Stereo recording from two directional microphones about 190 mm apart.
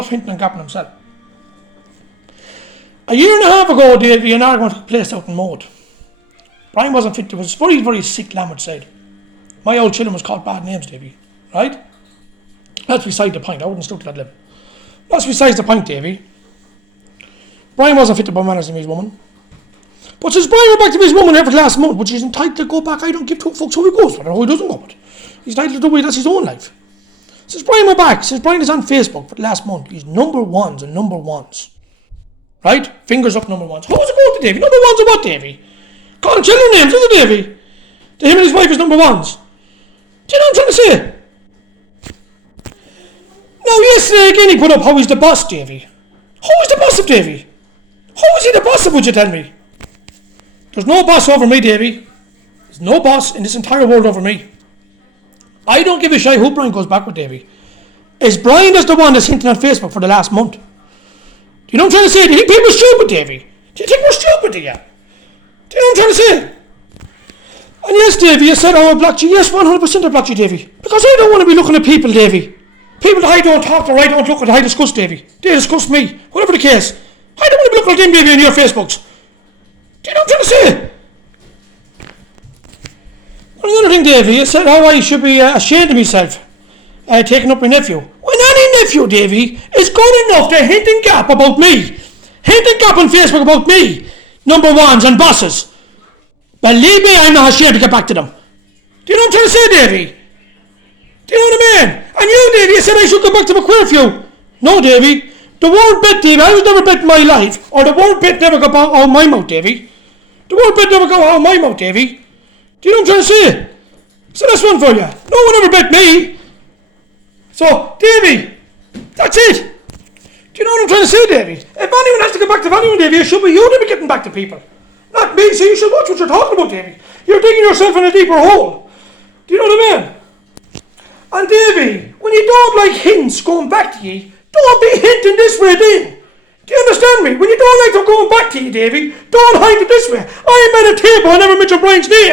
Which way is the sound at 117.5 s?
40° right (ahead or behind).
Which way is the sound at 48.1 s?
35° right (ahead or behind).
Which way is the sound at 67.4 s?
40° right (ahead or behind).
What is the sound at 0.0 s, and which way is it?
Speech, 30° right (ahead or behind).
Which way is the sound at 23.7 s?
15° right (ahead or behind).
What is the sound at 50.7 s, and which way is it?
Speech, 35° right (ahead or behind).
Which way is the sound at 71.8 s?
30° right (ahead or behind).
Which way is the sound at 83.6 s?
30° right (ahead or behind).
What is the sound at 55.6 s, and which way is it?
A man's voice, 35° right (ahead or behind).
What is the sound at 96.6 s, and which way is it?
A man's voice, 35° right (ahead or behind).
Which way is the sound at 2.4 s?
35° right (ahead or behind).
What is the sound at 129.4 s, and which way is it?
Speech, 10° right (ahead or behind).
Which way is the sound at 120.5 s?
40° right (ahead or behind).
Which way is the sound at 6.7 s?
30° right (ahead or behind).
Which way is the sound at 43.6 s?
35° right (ahead or behind).